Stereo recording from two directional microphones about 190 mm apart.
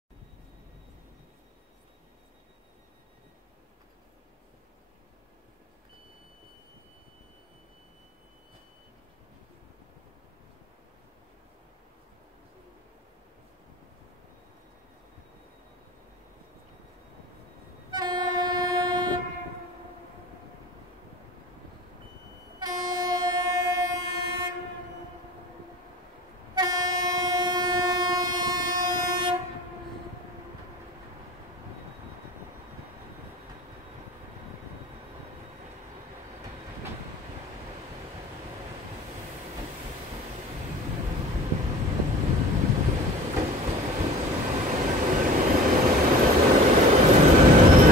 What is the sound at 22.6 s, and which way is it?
Train, 20° right (ahead or behind).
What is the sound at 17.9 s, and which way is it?
Train, 20° right (ahead or behind).